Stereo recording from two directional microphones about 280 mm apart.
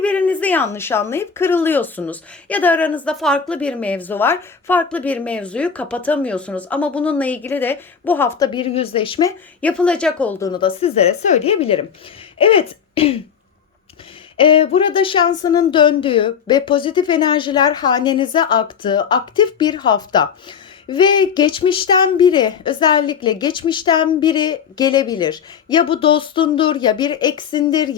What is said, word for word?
birbirinizi yanlış anlayıp kırılıyorsunuz. Ya da aranızda farklı bir mevzu var. Farklı bir mevzuyu kapatamıyorsunuz. Ama bununla ilgili de bu hafta bir yüzleşme yapılacak olduğunu da sizlere söyleyebilirim. Evet. Ee, burada şansının döndüğü ve pozitif enerjiler hanenize aktığı aktif bir hafta. Ve geçmişten biri, özellikle geçmişten biri gelebilir. Ya bu dostundur, ya bir eksindir,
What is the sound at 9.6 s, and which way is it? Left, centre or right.
A woman's voice, centre.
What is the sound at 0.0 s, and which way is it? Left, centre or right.
Speech, centre.